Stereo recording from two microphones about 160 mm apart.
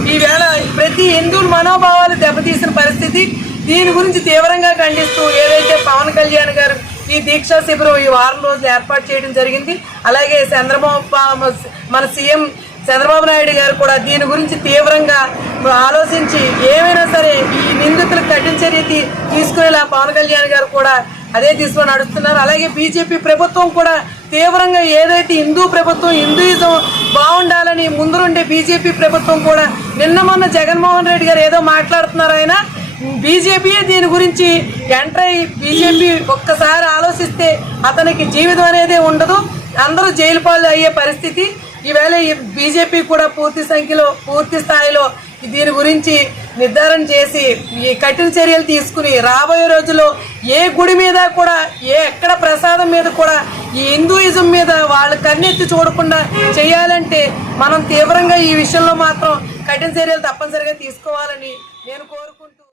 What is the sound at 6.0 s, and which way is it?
Speech, 15° left (ahead or behind).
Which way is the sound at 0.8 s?
10° left (ahead or behind).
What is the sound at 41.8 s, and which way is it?
Speech, 15° left (ahead or behind).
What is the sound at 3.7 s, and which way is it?
Speech, 15° left (ahead or behind).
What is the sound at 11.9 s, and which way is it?
Speech, 15° left (ahead or behind).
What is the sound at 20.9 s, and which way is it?
A man's voice, 15° left (ahead or behind).